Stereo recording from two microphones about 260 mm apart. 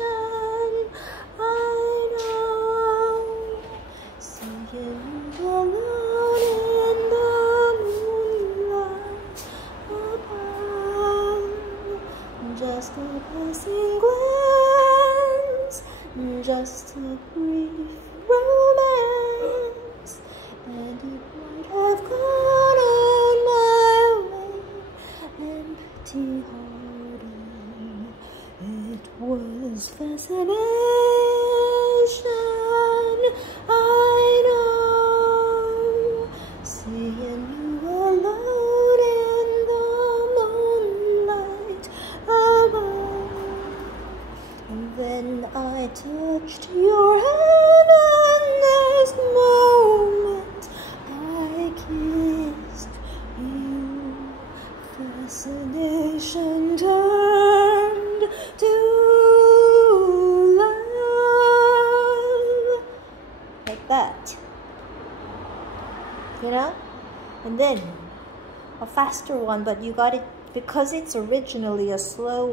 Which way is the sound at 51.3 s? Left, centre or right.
Centre.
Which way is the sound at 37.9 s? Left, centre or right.
Centre.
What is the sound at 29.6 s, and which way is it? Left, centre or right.
Female singing, centre.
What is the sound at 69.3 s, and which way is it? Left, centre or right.
Female singing, centre.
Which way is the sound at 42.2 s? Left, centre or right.
Centre.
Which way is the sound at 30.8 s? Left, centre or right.
Centre.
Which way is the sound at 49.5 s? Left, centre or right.
Right.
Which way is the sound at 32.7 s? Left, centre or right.
Centre.